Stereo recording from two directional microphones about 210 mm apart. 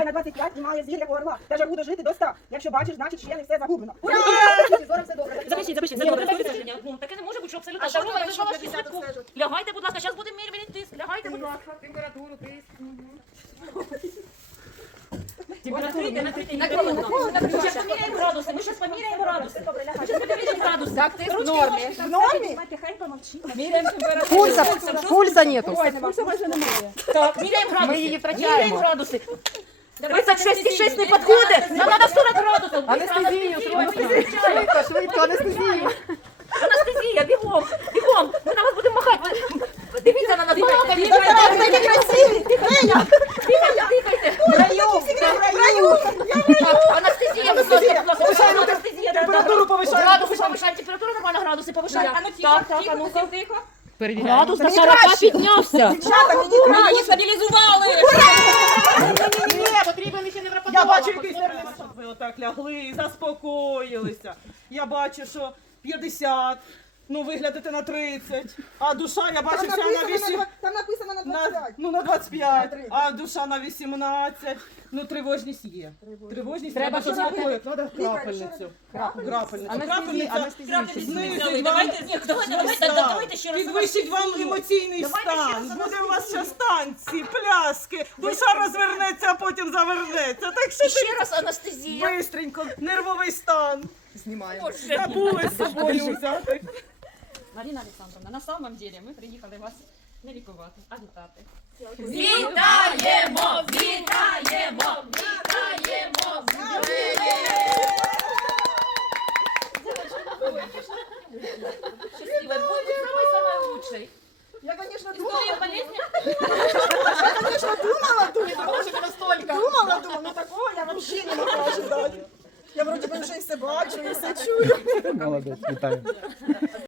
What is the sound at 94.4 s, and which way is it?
Speech, 15° left (ahead or behind).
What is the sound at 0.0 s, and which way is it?
A woman's voice, 10° left (ahead or behind).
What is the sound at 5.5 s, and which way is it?
Speech, 5° right (ahead or behind).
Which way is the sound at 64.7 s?
10° left (ahead or behind).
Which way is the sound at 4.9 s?
15° left (ahead or behind).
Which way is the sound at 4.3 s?
5° right (ahead or behind).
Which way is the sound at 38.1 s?
10° left (ahead or behind).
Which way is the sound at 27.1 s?
20° left (ahead or behind).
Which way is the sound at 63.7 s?
10° left (ahead or behind).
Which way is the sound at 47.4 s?
20° left (ahead or behind).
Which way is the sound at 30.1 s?
10° left (ahead or behind).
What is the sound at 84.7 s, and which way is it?
Speech, 15° left (ahead or behind).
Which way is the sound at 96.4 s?
5° left (ahead or behind).